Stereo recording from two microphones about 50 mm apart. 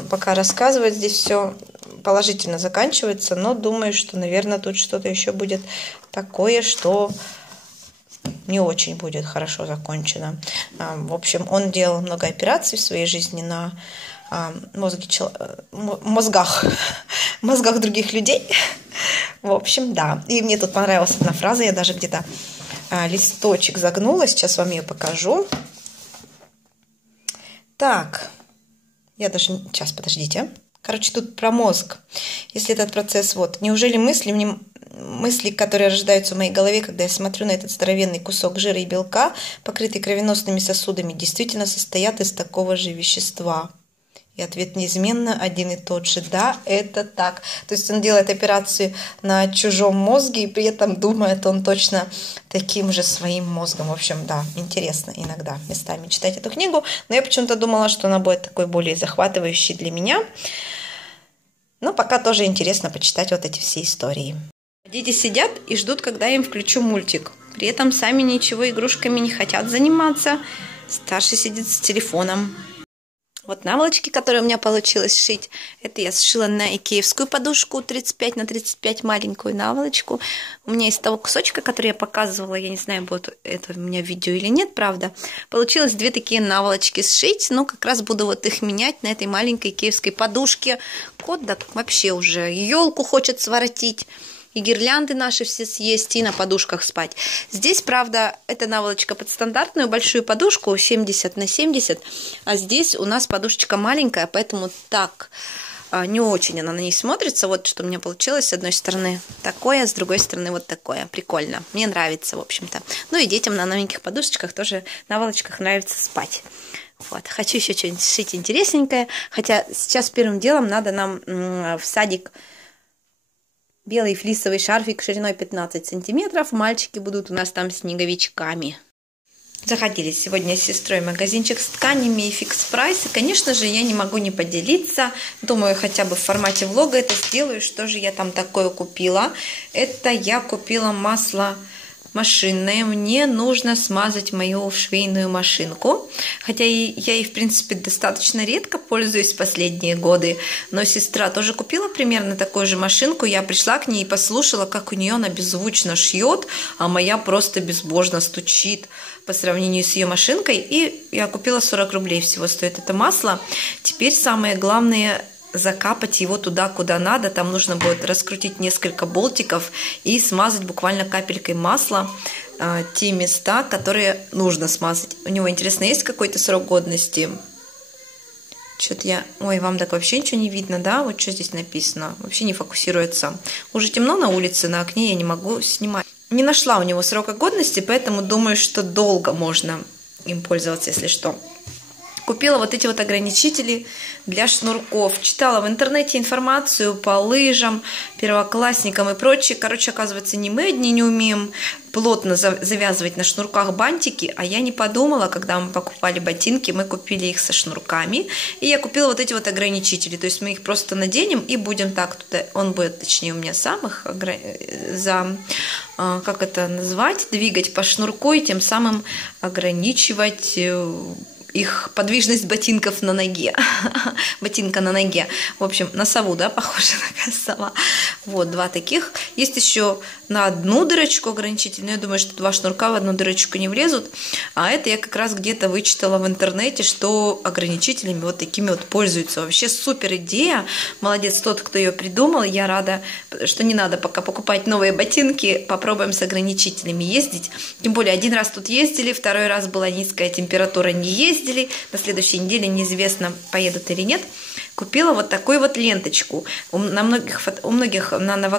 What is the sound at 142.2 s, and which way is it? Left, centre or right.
Speech, right.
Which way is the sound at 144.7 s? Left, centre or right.
Right.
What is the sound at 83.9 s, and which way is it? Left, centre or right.
Speech, right.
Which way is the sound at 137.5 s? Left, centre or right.
Right.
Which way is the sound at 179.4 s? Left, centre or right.
Right.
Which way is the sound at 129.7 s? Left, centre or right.
Right.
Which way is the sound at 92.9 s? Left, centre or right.
Right.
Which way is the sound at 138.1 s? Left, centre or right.
Right.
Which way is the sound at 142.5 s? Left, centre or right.
Centre.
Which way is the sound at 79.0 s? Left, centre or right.
Right.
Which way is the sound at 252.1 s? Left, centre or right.
Right.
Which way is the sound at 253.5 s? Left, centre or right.
Right.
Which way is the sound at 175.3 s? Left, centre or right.
Right.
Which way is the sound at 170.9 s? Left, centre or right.
Right.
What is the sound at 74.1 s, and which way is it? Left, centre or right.
Speech, right.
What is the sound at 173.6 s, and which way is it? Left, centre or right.
Speech, right.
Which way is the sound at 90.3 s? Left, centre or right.
Right.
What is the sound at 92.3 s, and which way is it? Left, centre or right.
Speech, right.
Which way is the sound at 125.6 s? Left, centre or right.
Right.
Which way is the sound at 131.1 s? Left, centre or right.
Centre.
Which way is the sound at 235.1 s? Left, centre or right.
Centre.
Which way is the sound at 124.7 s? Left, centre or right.
Right.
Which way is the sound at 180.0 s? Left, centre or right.
Right.